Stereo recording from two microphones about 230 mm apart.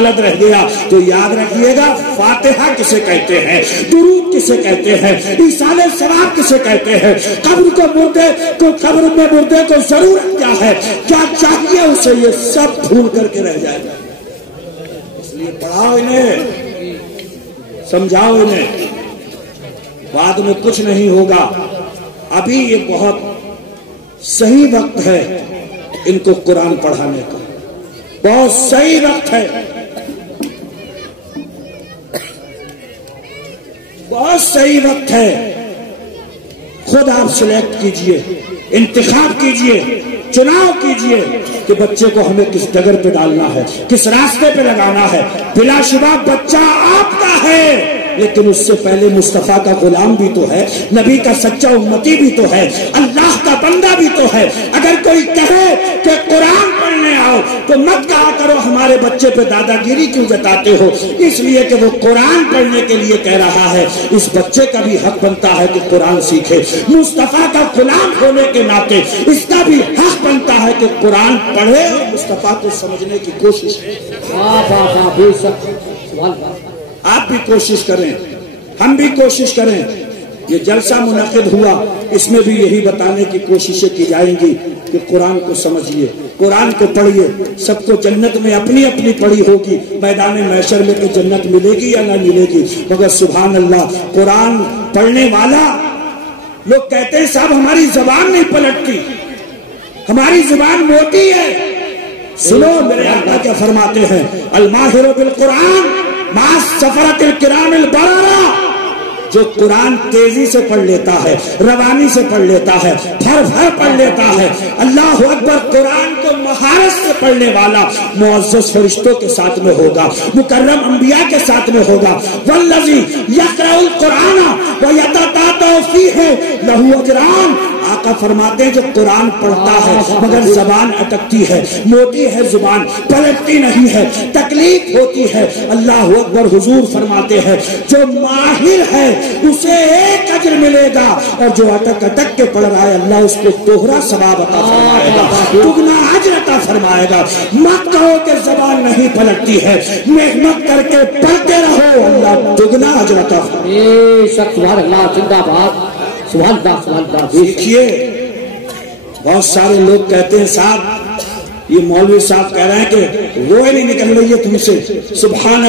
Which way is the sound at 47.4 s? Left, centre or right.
Left.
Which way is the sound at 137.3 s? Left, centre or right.
Left.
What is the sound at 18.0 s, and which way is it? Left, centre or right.
A man's voice, left.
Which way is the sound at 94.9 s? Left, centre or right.
Left.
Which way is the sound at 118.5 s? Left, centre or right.
Left.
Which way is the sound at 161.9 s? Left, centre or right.
Left.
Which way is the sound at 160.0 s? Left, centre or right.
Left.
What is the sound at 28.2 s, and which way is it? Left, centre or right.
A man's voice, left.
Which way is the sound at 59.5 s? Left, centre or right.
Left.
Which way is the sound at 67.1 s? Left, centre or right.
Left.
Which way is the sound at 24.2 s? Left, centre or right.
Left.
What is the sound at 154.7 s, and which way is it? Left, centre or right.
A man's voice, left.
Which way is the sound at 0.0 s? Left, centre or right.
Left.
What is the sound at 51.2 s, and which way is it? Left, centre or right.
A man's voice, left.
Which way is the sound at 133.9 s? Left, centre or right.
Left.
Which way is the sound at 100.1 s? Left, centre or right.
Left.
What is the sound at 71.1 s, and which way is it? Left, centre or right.
A man's voice, left.